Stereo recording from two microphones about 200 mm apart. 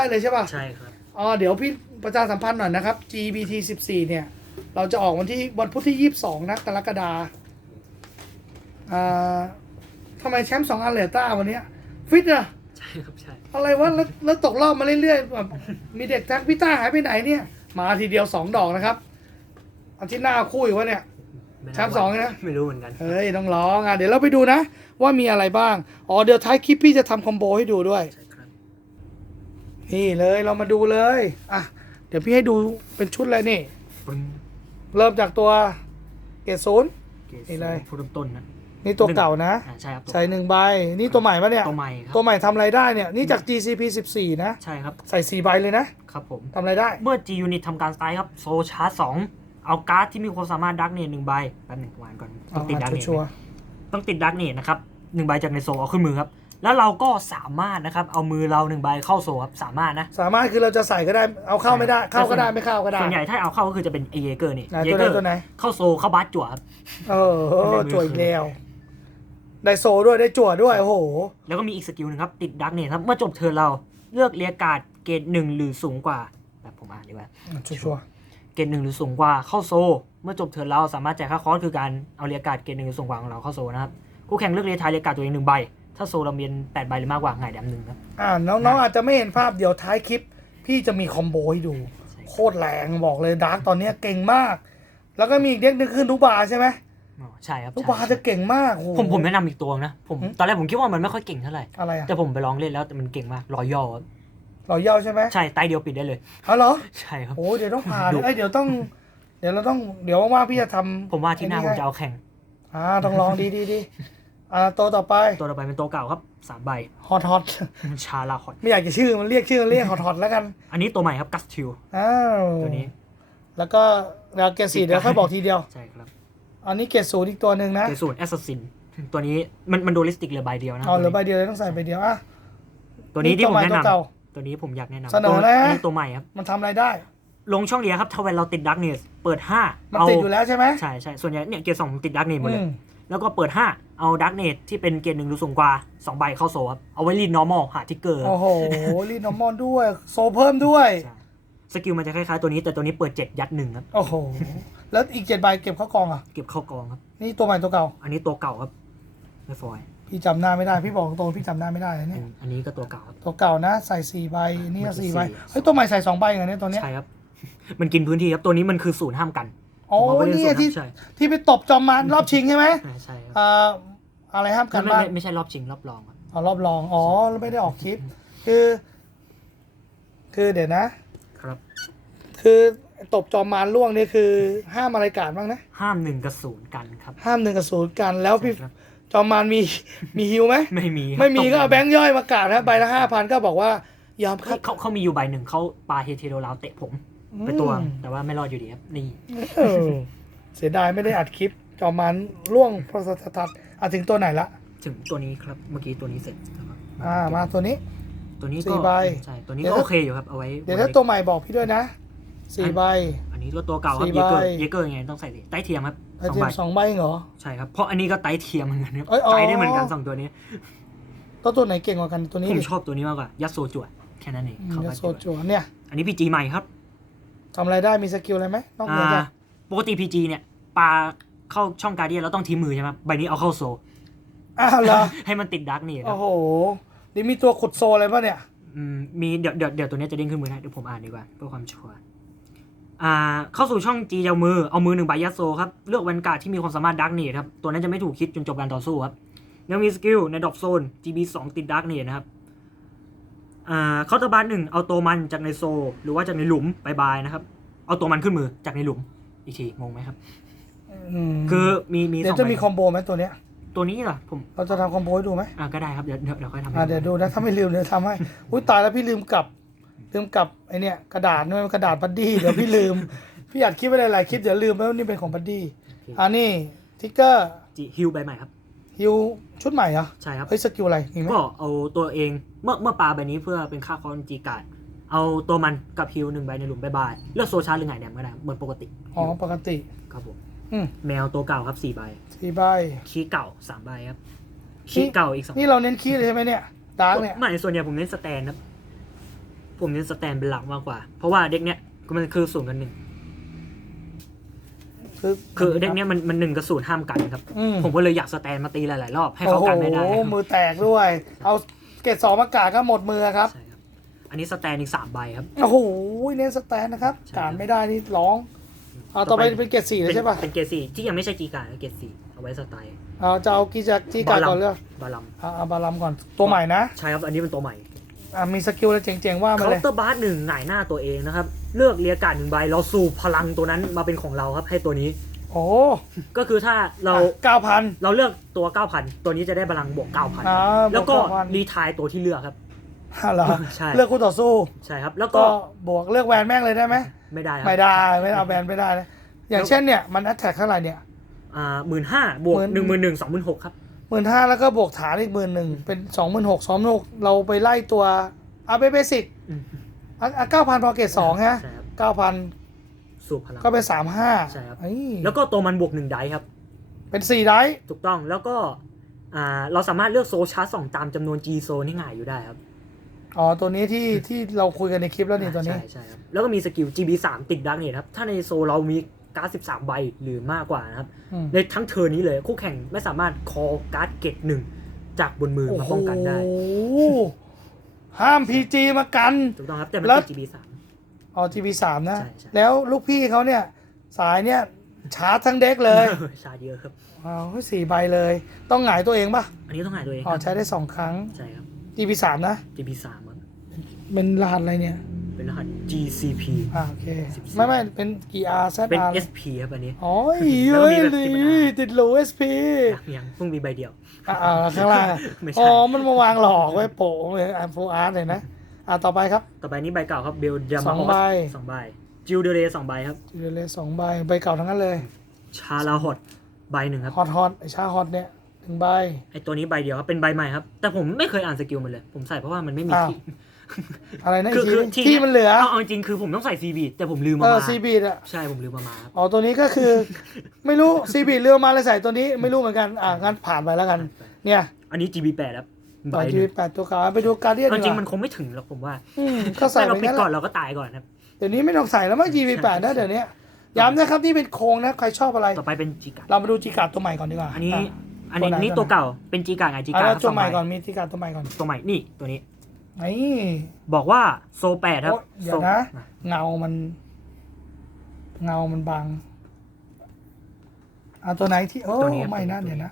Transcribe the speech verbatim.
ได้เลยใช่ป่ะใช่ครับอ๋อเดี๋ยวพี่ประชาสัมพันธ์หน่อยนะครับ จี บี ที สิบสี่เนี่ยเราจะออกวันที่วันพุธที่ยี่สิบสองนะกรกฎาคมอ่าทำไมแชมป์สองอันเหลือต้าวันนี้ฟิตอะใช่ครับใช่อะไรวะแล้วแล้วตกรอบมาเรื่อยๆแบบมีเด็กทักพี่ต้าหายไปไหนเนี่ยมาทีเดียวสองดอกนะครับอาทิตย์หน้าคู่อีกวะเนี่ยแชมป์สองนะไม่รู้เหมือนกันเฮ้ยต้องร้องอ่ะเดี๋ยวเราไปดูนะว่ามีอะไรบ้างอ๋อเดี๋ยวท้ายคลิปพี่จะทำคอมโบให้ดูด้วยนี่เลยเรามาดูเลยอ่ะเดี๋ยวพี่ให้ดูเป็นชุดเลยนี่เริ่มจากตัวเกรดศูนย์นี่เลยผู้เริ่มต้นนะนี่ตัวเก่านะใช่ครับใส่หนึ่งใบนี่ตัวใหม่ปะเนี่ยตัวใหม่ครับตัวใหม่ทำอะไรได้เนี่ยนี่จาก จี ซี พี สิบสี่นะใช่ครับใส่สี่ใบเลยนะครับผมทำอะไรได้เมื่อ G Unit ทำการสไตล์ครับโซชาร์จสองเอาการ์ดที่มีความสามารถดักเนตหนึ่งใบแป๊บหนึ่งวางก่อนต้องติดดักเนตต้องติดดักเนตนะครับหนึ่งใบจากในโซเอาขึ้นมือครับแล้วเราก็สามารถนะครับเอามือเราหนึ่งใบเข้าโซครับสามารถนะสามารถคือเราจะใส่ก็ได้เอาเข้าไม่ได้เข้าก็ได้ไม่เข้าก็ได้ส่วนใหญ่ถ้าเอาเข้าก็คือจะเป็นเอเยเกอร์นี่เยเกอร์ตัวไหนเข้าโซเข้าบัสจั่วครับเออจั่วอีกแล้วได้โซด้วยได้จั่วด้วยโอ้โหแล้วก็มีอีกสกิลหนึ่งครับติดดักเนตครับเมื่อจบเทิร์นเราเลือกเรียกการ์ดเกรดหนึ่งหรือสูงกว่าแบบผมอ่านดีว่าชัวร์เกรดหนึ่งหรือสูงกว่าเข้าโซเมื่อจบเทิร์นเราสามารถจ่ายค่าคอสคือการเอาเรียกการ์ดเกรดหนึ่งหรือสูงกว่าของเราเข้าโซนะครับคู่แข่งเลือกเรียกทายเรียกการ์ดตัวเองหนึ่งใบถ้าโซเรามีแปดใบหรือมากกว่าไงแดมหนึ่งครับอ่าน้องๆอาจจะไม่เห็นภาพเดี๋ยวท้ายคลิปพี่จะมีคอมโบให้ดูโคตรแรงบอกเลยดาร์กตอนนี้เก่งมากแล้วก็มีอีกเด็กนึงคือนุบาใช่ไหมอ๋อใช่ครับนุบาจะเก่งมากผมผมแนะนำอีกตัวนะผมตอนแรกผมคิดว่ามันไม่ค่อยเก่งเท่าไหร่อะไรแต่ผมไปลองเล่นแล้วแต่มันเก่งมากรอยย่อรอยย่อใช่ไหมใช่ไตเดียวปิดได้เลยอ๋อเหรอใช่ครับโอ้เดี๋ยวต้องผ่านไอ้เดี๋ยวต้องเดี๋ยวเราต้องเดี๋ยวว่างๆพี่จะทำผมว่าที่หน้าผมจะเอาแข่งอ่าต้องลองดีดีดีอ่าตัวต่อไปตัวต่อไปเป็นตัวเก่าครับสามใบฮอตฮอตชาลาฮอตไม่อยากจะชื่อมันเรียกชื่อเรียกฮอตฮอตแล้วกันอันนี้ตัวใหม่ครับกัสทิวอ้าวตัวนี้แล้วก็แล้วเกรดสี่เดี๋ยวค่อยบอกทีเดียวใช่ครับอันนี้เกรดศูนย์อีกตัวหนึ่งนะเกรดศูนย์แอสซัสซินตัวนี้มันมันโดลิสติกเหลือใบเดียวนะอ๋อเหลือใบเดียวเลยต้องใส่ใบเดียวอ่ะตัวนี้ที่ผมแนะนำตัวนี้ผมอยากแนะนำเสนอแล้วนี่ตัวใหม่ครับมันทำอะไรได้ลงช่องเรียครับถ้าเวลาเราติดดักเนสเปิดห้ามันติดอยู่แล้วใช่ไหมใช่ใช่ส่วนใหญ่เนี่ยเกรดสองติดดักเนสหมดเลยแล้วก็เปิดห้าเอาดักเนตที่เป็นเกรดหนึ่งหรือสูงกว่าสองใบเข้าโซครับเอาไว้รีด normal หาทิกเกอร์โอ้โหรีด normal ด้วยโซเพิ่มด้วยสกิลมันจะคล้ายๆตัวนี้แต่ตัวนี้เปิดเจ็ดยัดหนึ่งครับโอ้โหแล้วอีกเจ็ดใบเก็บเข้ากองอ่ะเก็บเข้ากองครับนี่ตัวใหม่ตัวเก่าอันนี้ตัวเก่าครับไม่ฟอยพี่จำหน้าไม่ได้พี่บอกตรงพี่จำหน้าไม่ได้เนี่ยอันนี้ก็ตัวเก่าตัวเก่านะใส่สี่ใบนี่ก็สี่ใบเฮ้ยตัวใหม่ใส่สองใบอย่างนี้ตัวนี้ใช่ครับมันกินพื้นที่ครับตัวนี้มันคือศูนย์ห้ามกันโอ้นี่ที่ที่ไปตบจอมมารรอบชิงใช่ไหมใช่ครับอะไรห้ามกันบ้างไม่ใช่รอบชิงรอบรองอ๋อรอบรองอ๋อไม่ได้ออกคลิปคือคือเดี๋ยวนะครับคือตบจอมมารล่วงนี่คือห้ามอะไรกันบ้างนะห้ามหนึ่งกับศูนย์กันครับห้ามหนึ่งกับศูนย์กันแล้วพี่จอมมารมีมีฮิวไหมไม่มีไม่มีก็เอาแบงค์ย่อยมากาดนะใบละห้าพันก็บอกว่ายอมครับเขาเขามีอยู่ใบหนึ่งเขาปาเฮเทโรลาวเตะผมไปตัวแต่ว่าไม่รอดอยู่ดีครับนี่เสียดายไม่ได้อัดคลิปจอมมันล่วงพระสัตว์อ่ะถึงตัวไหนละถึงตัวนี้ครับเมื่อกี้ตัวนี้เสร็จอ่ามาตัวนี้ตัวนี้ก็ใช่ตัวนี้ก็โอเคอยู่ครับเอาไว้เดี๋ยวถ้าตัวใหม่บอกพี่ด้วยนะสี่ใบอันนี้ก็ตัวเก่าครับเยเกอร์เยเกอร์ยังไงต้องใส่ไต้เทียมครับสองใบสองใบเหรอใช่ครับเพราะอันนี้ก็ไต้เทียมเหมือนกันครับไต้ได้เหมือนกันสองตัวนี้ตัวตัวไหนเก่งกว่ากันตัวนี้ผมชอบตัวนี้มากกว่ายัสโซจั่วแค่นั้นเองยัสโซจั่วเนี่ยอันนี้พีจีใหม่ครับทำอะไรได้มีสกิลอะไรไหมนอกเหนือจากปกติ พี จี เนี่ยปาเข้าช่องการเดียนแล้วต้องทิ้งมือใช่ไหมใบนี้เอาเข้าโซอ้าวเหรอให้มันติดดักนี่โอ้โหนี่มีตัวขุดโซอะไรป่ะเนี่ยอืมมีเดี๋ยวเดี๋ยวเดี๋ยวตัวนี้จะเด้งขึ้นมือได้เดี๋ยวผมอ่านดีกว่าเพื่อความชัวร์อ่าเข้าสู่ช่องจีเอามือเอามือหนึ่งใบยัดโซครับเลือกแวนการ์ดที่มีความสามารถดักนี่ครับตัวนั้นจะไม่ถูกคิดจนจบการต่อสู้ครับยังมีสกิลในดรอปโซน จี บี สองติดดักนี่นะครับ อ่าเคาน์เตอร์บาร์หนึ่งเอาตัวมันจากในโซหรือว่าจากในหลุมไปบายนะครับเอาตัวมันขึ้นมือจากในหลุมอีกทีงงไหมครับคือมีมีเดี๋ยวจะมีคอมโบไหมตัวเนี้ยตัวนี้เหรอผมเราจะทำคอมโบให้ดูไหมอ่าก็ได้ครับเดี๋ยวเดี๋ยวค่อยทำอ่าเดี๋ยวดูนะถ้าไม่ลืมเดี๋ยวทำให้อุ้ยตายแล้วพี่ลืมกลับลืมกลับไอเนี้ยกระดาษนี่มันกระดาษบัดดี้เดี๋ยวพี่ลืมพี่อัดคลิปไว้หลายๆคลิปเดี๋ยวลืมแล้วนี่เป็นของบัดดี้อ่านี่ทิกเกอร์จีฮิวใบใหม่ครับฮิวชุดใหม่เหรอใช่ครับเฮ้ยสกิลอะไรก็เอาตัวเองเมื่อเมื่อปลาใบนี้เพื่อเป็นค่าคอนจีการ์ดเอาตัวมันกับฮิวหนึ่งใบในหลุมใบบายเลือกโซชาร์หรือไงแดมก็ได้เหมือนปกติอ๋อปกติครับผมแมวตัวเก่าครับสี่ใบสี่ใบคีย์เก่าสามใบครับคีย์เก่าอีกสองนี่เราเน้นคีย์เลยใช่ไหมเนี่ยดาร์กเนี่ยไม่ส่วนใหญ่ผมเน้นสแตนครับผมเน้นสแตนเป็นหลักมากกว่าเพราะว่าเด็กเนี้ยมันคือศูนย์กันหนึ่งคือคือเด็กเนี้ยมันมันหนึ่งกับศูนย์ห้ามกันครับผมก็เลยอยากสแตนมาตีหลายๆรอบให้เขากันไม่ได้โอ้มือแตกด้วยเอาเกตสองมากาก็หมดมือครับอันนี้สแตนอีกสามใบครับโอ้โหเน้นสแตนนะครับการไม่ได้นี่ร้องเอาต่อไปเป็นเกตสี่เลยใช่ป่ะเป็นเกตสี่ที่ยังไม่ใช่จีการเกตสี่เอาไว้สไตล์เอาจะเอากีจากจีการก่อนเลยบาลัมเอาบาลัมก่อนตัวใหม่นะใช่ครับอันนี้เป็นตัวใหม่อ่ามีสกิลอะไรเจ๋งๆว่ามาเลยเคาน์เตอร์บาร์หนึ่งหงายหน้าตัวเองนะครับเลือกเรียกการ์ดหนึ่งใบเราสูบพลังตัวนั้นมาเป็นของเราครับให้ตัวนี้โอ้ก็คือถ้าเราเก้าพันเราเลือกตัวเก้าพันตัวนี้จะได้พลังบวกเก้าพันแล้วก็รีไทร์ตัวที่เลือกครับเหรอใช่เลือกคู่ต่อสู้ใช่ครับแล้วก็บวกเลือกแวนแม่งเลยได้ไหมไม่ได้ไม่ได้ไม่เอาแวนไม่ได้เลยอย่างเช่นเนี่ยมันแอตแทกเท่าไหร่เนี่ยอ่าหมื่นห้าบวกหนึ่งหมื่นหนึ่งสองหมื่นหกครับหมื่นห้าแล้วก็บวกฐานอีกหมื่นหนึ่งเป็นสองหมื่นหกสองหมื่นหกเราไปไล่ตัวอาเบสิกอ่ะเก้าพันพอเกตสองฮะเก้าพันสูบพลังก็เป็นสามห้าใช่ครับแล้วก็ตัวมันบวกหนึ่งไดครับเป็นสี่ไดถูกต้องแล้วก็อ่าเราสามารถเลือกโซชาร์จสองตามจำนวน G โซนที่ง่ายอยู่ได้ครับอ๋อตัวนี้ที่ที่เราคุยกันในคลิปแล้วนี่ตัวนี้ใช่ใช่ครับแล้วก็มีสกิล จี บี สาม ติดดักเนี่ยครับถ้าในโซเรามีการ์ดสิบสามใบหรือมากกว่านะครับในทั้งเทอร์นี้เลยคู่แข่งไม่สามารถคอการ์ดเกตหนึ่งจากบนมือมาป้องกันได้ห้าม พี จี มากันถูกต้องครับแต่มันเป็น จี บี สาม อ๋อ จี บี สาม นะแล้วลูกพี่เขาเนี่ยสายเนี่ยชาร์จทั้งเด็กเลยชาร์จเยอะครับอ๋อสี่ใบเลยต้องหงายตัวเองป่ะอันนี้ต้องหงายตัวเองอ๋อใช้ได้สองครั้งใช่ครับ จี บี สาม นะ จี บี สาม เป็นรหัสอะไรเนี่ยเป็นรหัส จี ซี พี อ่าโอเคไม่ไม่เป็น อี อาร์ แซด อาร์ เป็น เอส พี ครับอันนี้อ๋อเฮ้ยติดโล เอส พี ยังเพิ่งมีใบเดียวอ่าข้างล่างอ๋อมันมาวางหลอกไว้โปะเลยอันโฟอาร์ตเลยนะอ่าต่อไปครับต่อไปนี้ใบเก่าครับเบลดามาฮอสสองใบจิลเดเรสองใบครับจิลเดเรสองใบใบเก่าทั้งนั้นเลยชาลาฮอตใบหนึ่งครับฮอตฮอตไอชาฮอตเนี่ยหนึ่งใบไอตัวนี้ใบเดียวครับเป็นใบใหม่ครับแต่ผมไม่เคยอ่านสกิลมันเลยผมใส่เพราะว่ามันไม่มีที่อะไรนะคือที่มันเหลือเอาจริงคือผมต้องใส่ซีบีแต่ผมลืมมาเออซีบีอ่ะใช่ผมลืมมามาอ๋อตัวนี้ก็คือไม่รู้ซีบีลืมมาเลยใส่ตัวนี้ไม่รู้เหมือนกันอ่ะงั้นผ่านไปแล้วกันเนี่ยอันนี้ จี บี แปดครับใบ จี บี แปดตัวขาวไปดูการ์เดียนจริงมันคงไม่ถึงหรอกผมว่าก็ใส่เราปิดก่อนเราก็ตายก่อนครับเดี๋ยวนี้ไม่ต้องใส่แล้วมั้ง จี บี แปดนะเดี๋ยวนี้ย้ำนะครับนี่เป็นโครงนะใครชอบอะไรต่อไปเป็นจีการ์เรามาดูจีการ์ตัวใหม่ก่อนดีกว่าอันนี้อันนี้นี่ตัวเก่าเป็นจีการ์ไงจีการ์ตัวใหม่ก่อนมีจีการ์ตัวใหม่ก่อนตัวใหม่นี่ตัวนี้นี่บอกว่าโซแปดครับเดี๋ยวนะเงามันเงามันบังอ่ะตัวไหนที่โอ้ไม่นะเดี๋ยวนะ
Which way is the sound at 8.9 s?
5° left (ahead or behind).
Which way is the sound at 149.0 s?
15° left (ahead or behind).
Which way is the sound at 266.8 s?
15° left (ahead or behind).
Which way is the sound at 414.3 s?
20° left (ahead or behind).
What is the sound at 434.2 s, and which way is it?
Speech, 20° left (ahead or behind).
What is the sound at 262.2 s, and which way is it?
Speech, 15° left (ahead or behind).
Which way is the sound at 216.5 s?
25° left (ahead or behind).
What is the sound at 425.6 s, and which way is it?
A woman's voice, 5° right (ahead or behind).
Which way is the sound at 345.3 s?
15° left (ahead or behind).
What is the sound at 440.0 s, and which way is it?
A woman's voice, centre (ahead or behind).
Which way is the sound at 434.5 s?
Centre (ahead or behind).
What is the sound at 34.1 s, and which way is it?
Speech, 10° right (ahead or behind).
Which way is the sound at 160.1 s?
15° left (ahead or behind).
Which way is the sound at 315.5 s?
15° left (ahead or behind).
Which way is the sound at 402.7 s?
5° right (ahead or behind).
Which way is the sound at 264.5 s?
15° left (ahead or behind).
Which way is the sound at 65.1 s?
10° left (ahead or behind).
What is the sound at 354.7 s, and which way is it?
Speech, 15° left (ahead or behind).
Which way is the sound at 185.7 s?
10° left (ahead or behind).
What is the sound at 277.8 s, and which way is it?
A man's voice, 15° right (ahead or behind).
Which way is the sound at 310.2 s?
15° left (ahead or behind).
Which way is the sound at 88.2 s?
10° left (ahead or behind).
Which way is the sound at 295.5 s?
20° left (ahead or behind).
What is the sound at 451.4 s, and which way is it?
Speech, 15° left (ahead or behind).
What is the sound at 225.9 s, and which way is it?
A woman's voice, centre (ahead or behind).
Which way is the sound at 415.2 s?
5° right (ahead or behind).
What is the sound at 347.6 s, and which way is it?
Speech, 15° left (ahead or behind).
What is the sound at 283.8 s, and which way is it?
A man's voice, 15° right (ahead or behind).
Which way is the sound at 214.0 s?
20° left (ahead or behind).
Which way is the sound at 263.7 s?
5° right (ahead or behind).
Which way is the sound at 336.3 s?
15° right (ahead or behind).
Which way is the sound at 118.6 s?
15° left (ahead or behind).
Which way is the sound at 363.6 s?
15° left (ahead or behind).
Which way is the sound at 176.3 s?
20° left (ahead or behind).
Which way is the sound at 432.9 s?
20° left (ahead or behind).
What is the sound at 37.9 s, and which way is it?
Speech, 5° right (ahead or behind).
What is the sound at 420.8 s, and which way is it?
Speech, 25° left (ahead or behind).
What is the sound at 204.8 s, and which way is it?
Speech, 15° right (ahead or behind).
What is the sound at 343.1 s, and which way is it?
Speech, 15° left (ahead or behind).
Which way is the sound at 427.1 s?
15° left (ahead or behind).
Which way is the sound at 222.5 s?
Centre (ahead or behind).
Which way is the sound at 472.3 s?
10° left (ahead or behind).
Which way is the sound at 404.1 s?
25° left (ahead or behind).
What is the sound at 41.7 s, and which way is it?
Speech, centre (ahead or behind).